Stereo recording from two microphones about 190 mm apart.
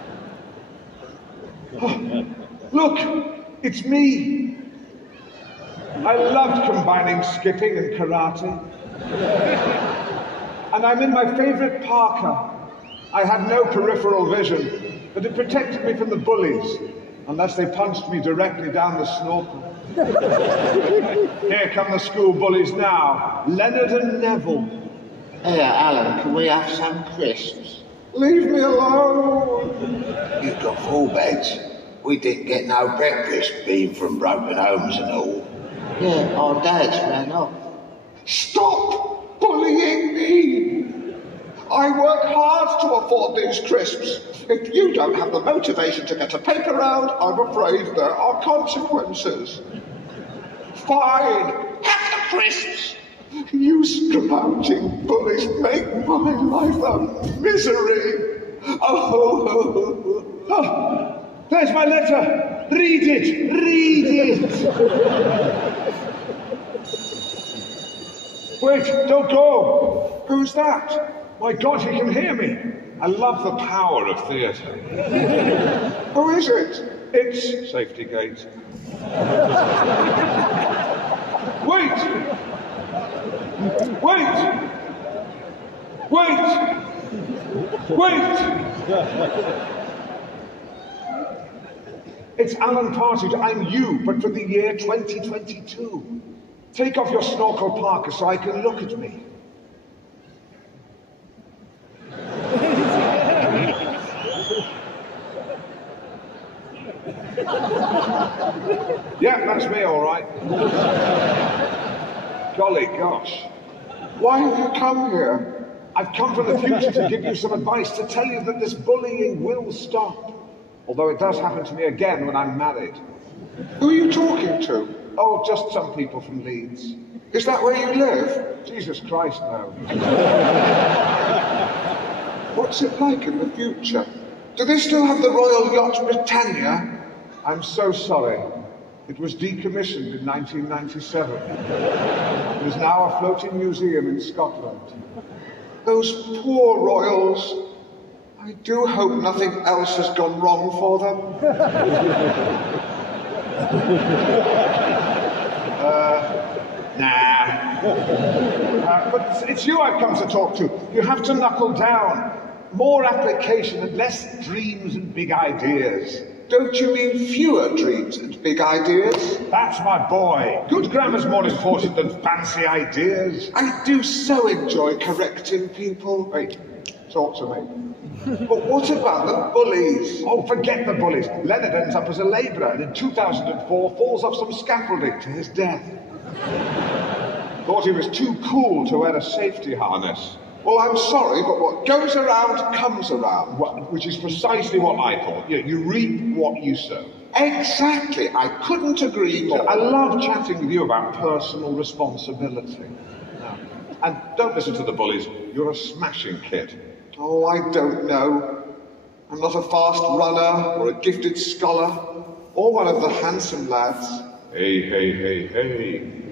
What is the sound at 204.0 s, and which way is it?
A man's voice, 35° right (ahead or behind).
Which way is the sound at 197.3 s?
30° right (ahead or behind).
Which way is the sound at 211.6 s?
30° right (ahead or behind).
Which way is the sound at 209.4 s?
30° right (ahead or behind).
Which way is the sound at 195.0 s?
30° right (ahead or behind).